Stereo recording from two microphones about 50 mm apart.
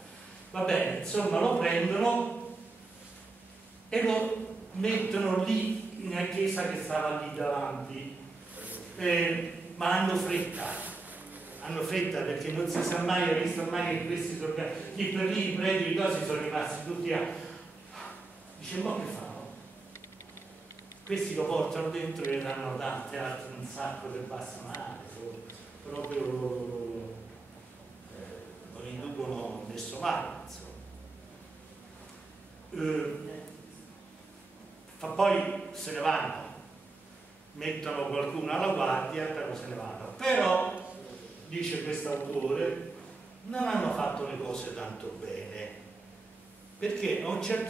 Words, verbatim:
Va bene, insomma lo prendono e lo mettono lì nella chiesa che stava lì davanti, eh, ma hanno fretta, hanno fretta perché non si sa mai, ha visto mai che questi sono lì per lì, i preti, i cosi sono rimasti tutti a... Dice, ma che fanno? Questi lo portano dentro e ne hanno date altre un sacco del bastonare, proprio eh, non inducono messo male, insomma. Eh, ma poi se ne vanno, mettono qualcuno alla guardia, però se ne vanno. Però, dice quest'autore, non hanno fatto le cose tanto bene, perché a un certo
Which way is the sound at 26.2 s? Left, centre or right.
Centre.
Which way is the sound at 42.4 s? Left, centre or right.
Centre.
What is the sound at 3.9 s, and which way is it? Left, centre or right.
Speech, centre.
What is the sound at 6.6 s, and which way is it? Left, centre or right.
A man's voice, left.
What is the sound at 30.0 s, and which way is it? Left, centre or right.
A man's voice, centre.